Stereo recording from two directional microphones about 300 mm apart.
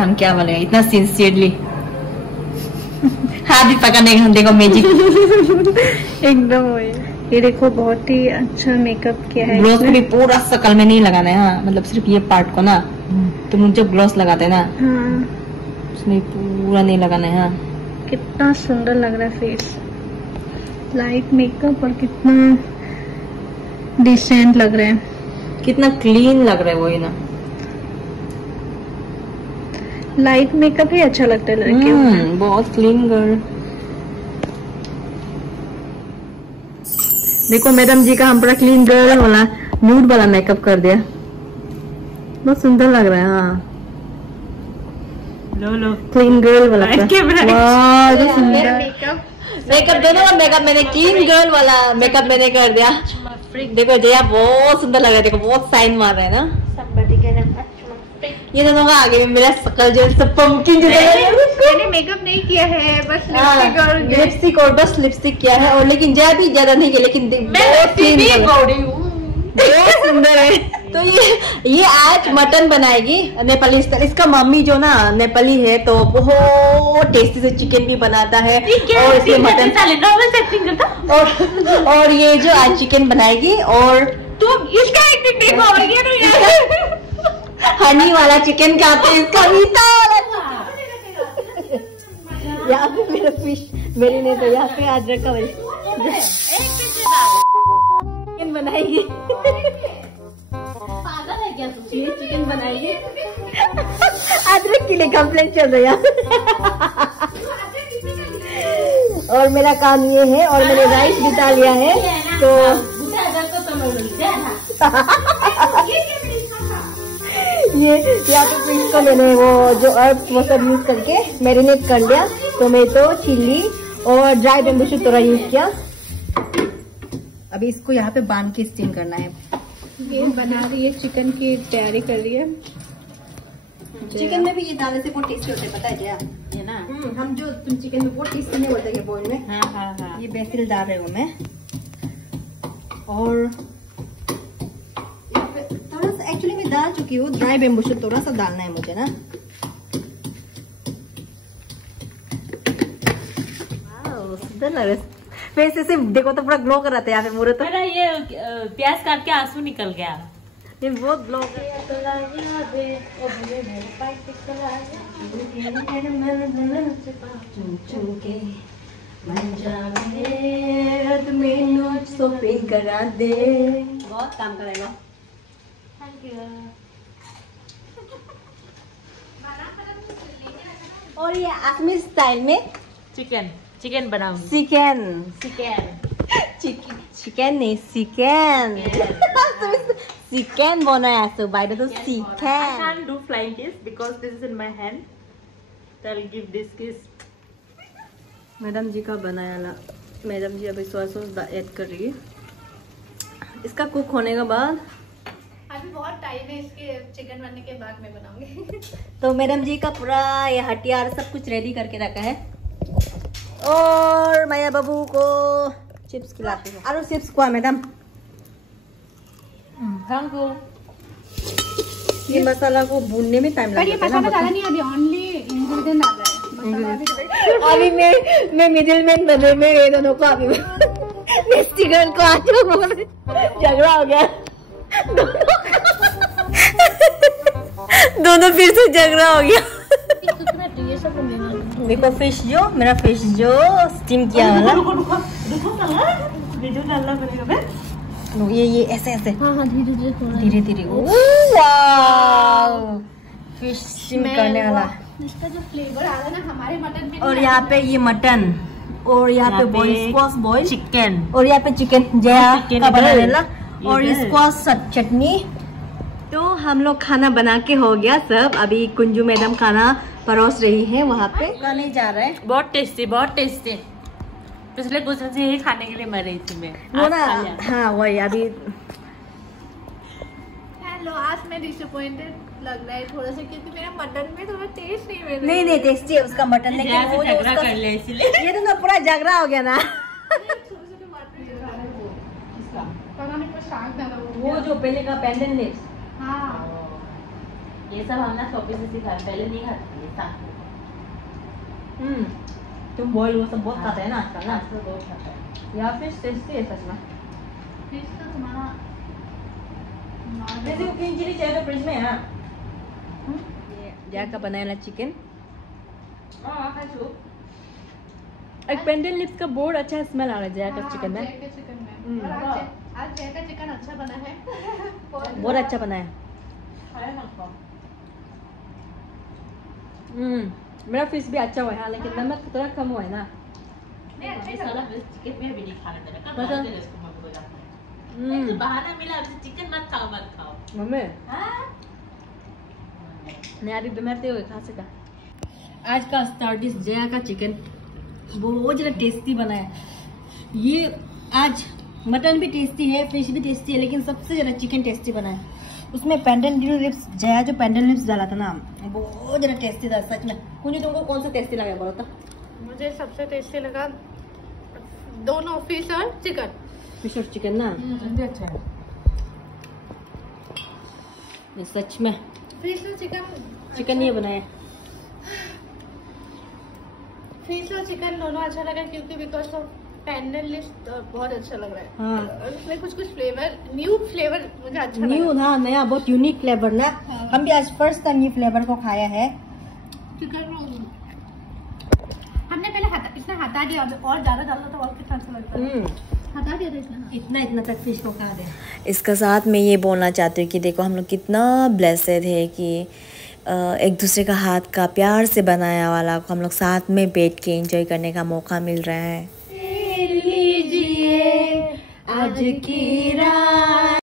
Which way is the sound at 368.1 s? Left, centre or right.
Centre.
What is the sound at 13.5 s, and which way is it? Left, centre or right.
A woman's voice, centre.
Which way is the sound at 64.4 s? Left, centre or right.
Centre.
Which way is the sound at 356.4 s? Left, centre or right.
Centre.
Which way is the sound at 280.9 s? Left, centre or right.
Centre.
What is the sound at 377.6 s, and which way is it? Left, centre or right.
A woman's voice, centre.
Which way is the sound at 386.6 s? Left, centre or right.
Right.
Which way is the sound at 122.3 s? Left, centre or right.
Centre.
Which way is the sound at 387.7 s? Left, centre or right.
Centre.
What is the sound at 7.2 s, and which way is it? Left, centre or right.
A woman's voice, centre.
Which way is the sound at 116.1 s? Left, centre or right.
Centre.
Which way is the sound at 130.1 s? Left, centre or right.
Centre.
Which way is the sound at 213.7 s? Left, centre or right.
Centre.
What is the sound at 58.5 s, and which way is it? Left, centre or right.
A man's voice, centre.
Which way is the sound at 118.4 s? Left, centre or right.
Centre.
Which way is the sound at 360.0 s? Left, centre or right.
Centre.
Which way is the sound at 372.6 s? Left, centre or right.
Centre.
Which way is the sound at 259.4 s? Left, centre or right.
Right.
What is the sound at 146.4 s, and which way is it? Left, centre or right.
Speech, centre.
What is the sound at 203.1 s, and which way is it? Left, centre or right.
Speech, centre.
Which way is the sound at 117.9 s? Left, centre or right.
Centre.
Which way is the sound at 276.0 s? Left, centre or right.
Centre.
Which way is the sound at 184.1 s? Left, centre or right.
Centre.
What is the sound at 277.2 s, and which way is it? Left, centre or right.
Speech, centre.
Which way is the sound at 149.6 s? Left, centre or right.
Centre.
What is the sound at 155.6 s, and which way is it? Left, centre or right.
Speech, centre.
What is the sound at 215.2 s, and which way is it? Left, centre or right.
Speech, centre.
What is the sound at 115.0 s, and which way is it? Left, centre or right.
Chicken, centre.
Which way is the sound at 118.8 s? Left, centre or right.
Centre.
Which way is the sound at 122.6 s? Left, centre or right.
Centre.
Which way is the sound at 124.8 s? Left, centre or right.
Centre.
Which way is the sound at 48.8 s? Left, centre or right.
Centre.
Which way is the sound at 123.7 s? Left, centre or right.
Centre.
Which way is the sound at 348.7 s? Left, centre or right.
Centre.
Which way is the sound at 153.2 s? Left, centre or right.
Centre.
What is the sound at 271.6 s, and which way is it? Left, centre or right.
A woman's voice, centre.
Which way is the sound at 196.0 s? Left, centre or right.
Centre.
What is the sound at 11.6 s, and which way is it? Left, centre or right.
A woman's voice, centre.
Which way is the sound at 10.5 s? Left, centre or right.
Right.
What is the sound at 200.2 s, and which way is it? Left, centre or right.
Speech, centre.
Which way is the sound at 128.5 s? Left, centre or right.
Centre.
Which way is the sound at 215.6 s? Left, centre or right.
Centre.